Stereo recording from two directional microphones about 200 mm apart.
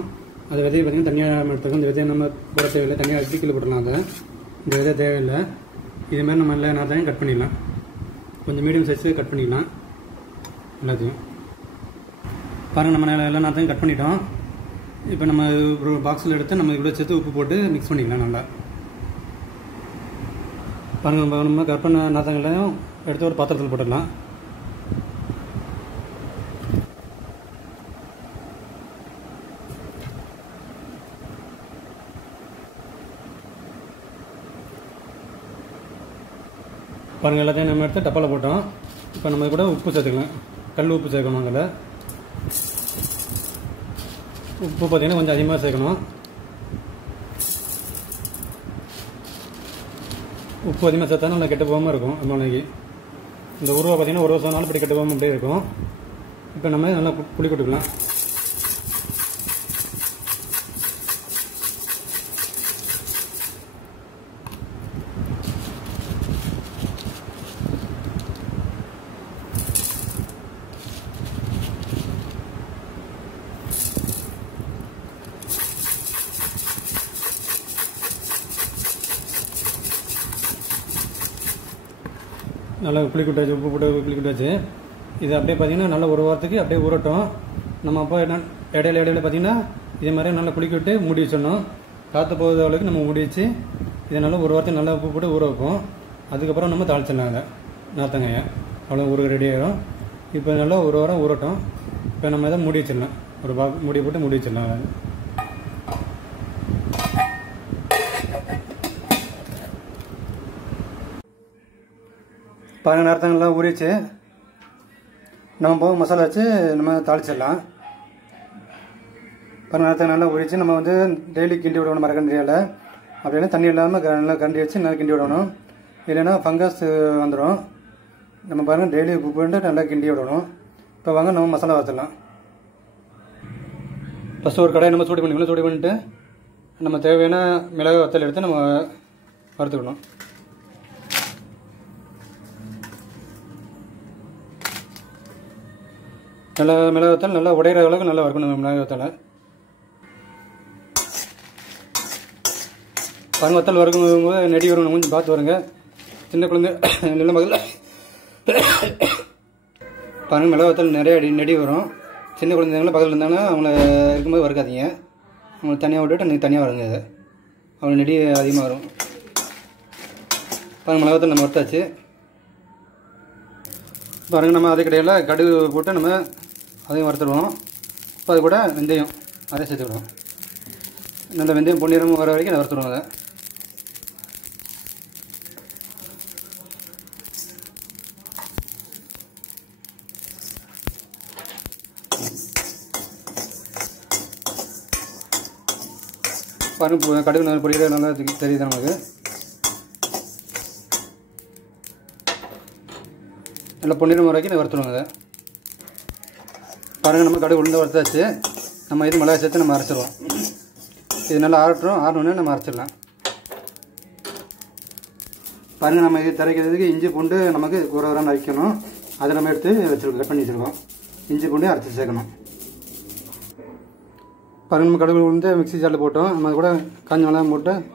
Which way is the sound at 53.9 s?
25° right (ahead or behind).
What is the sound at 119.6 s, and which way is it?
Mantra, 20° right (ahead or behind).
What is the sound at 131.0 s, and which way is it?
Mantra, 20° right (ahead or behind).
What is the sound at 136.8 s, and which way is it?
Speech, 30° right (ahead or behind).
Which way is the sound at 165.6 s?
30° right (ahead or behind).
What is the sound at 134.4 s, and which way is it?
Mantra, 25° right (ahead or behind).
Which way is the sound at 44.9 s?
25° right (ahead or behind).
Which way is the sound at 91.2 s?
25° right (ahead or behind).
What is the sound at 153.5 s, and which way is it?
Mantra, 25° right (ahead or behind).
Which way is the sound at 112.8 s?
15° right (ahead or behind).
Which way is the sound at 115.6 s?
20° right (ahead or behind).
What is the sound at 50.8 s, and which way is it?
A man's voice, 25° right (ahead or behind).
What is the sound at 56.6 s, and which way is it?
A man's voice, 25° right (ahead or behind).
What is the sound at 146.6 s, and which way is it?
Mantra, 25° right (ahead or behind).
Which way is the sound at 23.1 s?
20° right (ahead or behind).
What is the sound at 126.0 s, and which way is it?
Mantra, 20° right (ahead or behind).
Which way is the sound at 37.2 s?
25° right (ahead or behind).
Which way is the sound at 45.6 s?
25° right (ahead or behind).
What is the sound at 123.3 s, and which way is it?
A man's voice, 20° right (ahead or behind).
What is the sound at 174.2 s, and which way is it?
Speech, 25° right (ahead or behind).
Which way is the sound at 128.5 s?
20° right (ahead or behind).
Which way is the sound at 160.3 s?
30° right (ahead or behind).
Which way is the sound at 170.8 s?
30° right (ahead or behind).